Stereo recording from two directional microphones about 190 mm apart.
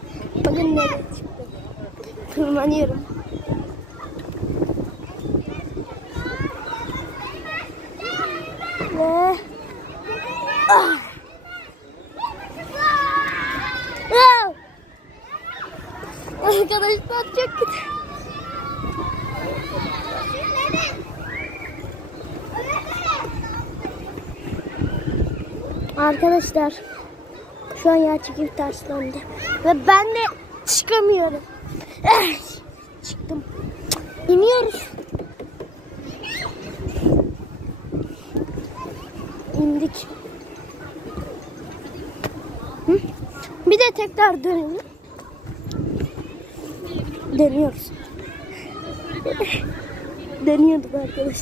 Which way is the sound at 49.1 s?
55° right (ahead or behind).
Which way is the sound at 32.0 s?
5° left (ahead or behind).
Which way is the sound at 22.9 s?
30° left (ahead or behind).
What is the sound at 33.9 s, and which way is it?
Vehicle, centre (ahead or behind).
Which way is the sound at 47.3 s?
5° left (ahead or behind).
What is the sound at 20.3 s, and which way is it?
Children playing, 40° left (ahead or behind).